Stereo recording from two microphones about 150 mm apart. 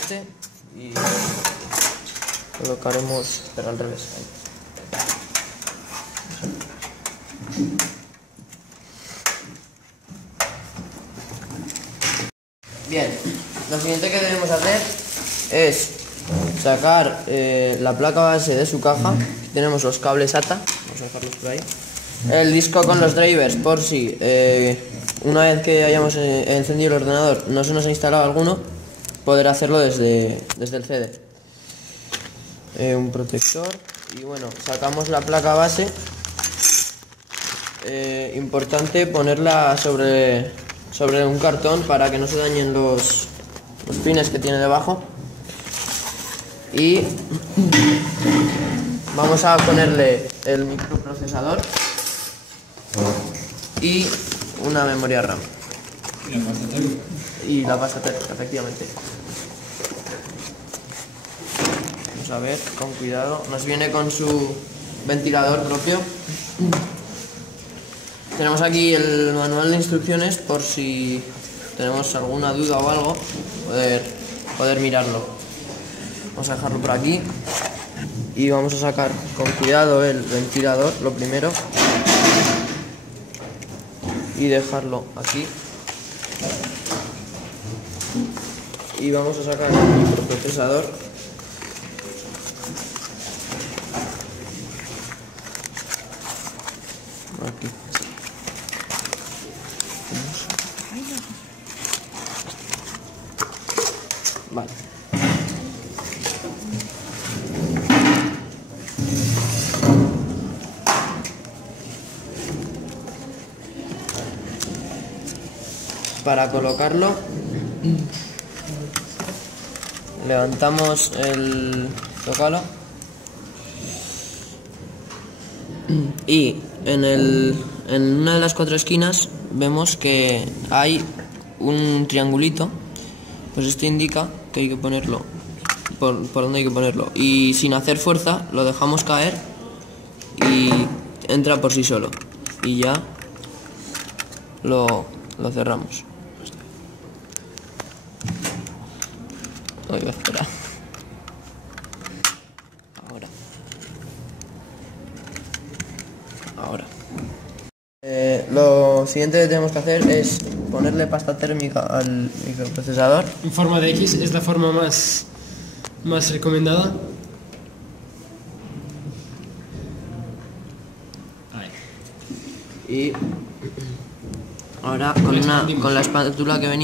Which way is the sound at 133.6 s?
50° left (ahead or behind).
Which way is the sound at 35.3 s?
25° left (ahead or behind).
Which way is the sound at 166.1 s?
55° right (ahead or behind).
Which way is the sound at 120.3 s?
50° left (ahead or behind).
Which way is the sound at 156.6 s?
40° left (ahead or behind).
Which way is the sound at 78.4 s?
15° left (ahead or behind).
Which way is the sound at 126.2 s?
45° left (ahead or behind).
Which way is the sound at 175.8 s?
25° left (ahead or behind).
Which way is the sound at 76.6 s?
30° left (ahead or behind).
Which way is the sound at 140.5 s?
40° left (ahead or behind).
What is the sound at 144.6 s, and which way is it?
Speech, 45° left (ahead or behind).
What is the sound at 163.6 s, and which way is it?
A man's voice, 55° right (ahead or behind).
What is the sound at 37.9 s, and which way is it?
A man's voice, 35° left (ahead or behind).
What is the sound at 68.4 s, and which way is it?
Speech, 35° left (ahead or behind).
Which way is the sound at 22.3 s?
35° left (ahead or behind).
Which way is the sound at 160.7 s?
20° left (ahead or behind).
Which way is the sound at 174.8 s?
10° left (ahead or behind).